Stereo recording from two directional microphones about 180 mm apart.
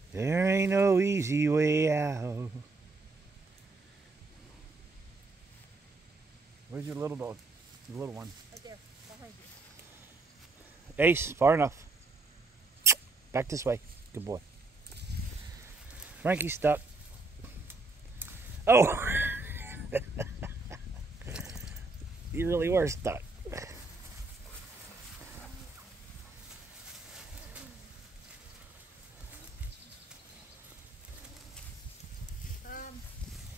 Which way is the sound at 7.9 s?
15° right (ahead or behind).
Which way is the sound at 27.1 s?
5° right (ahead or behind).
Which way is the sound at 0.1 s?
15° right (ahead or behind).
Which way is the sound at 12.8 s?
15° right (ahead or behind).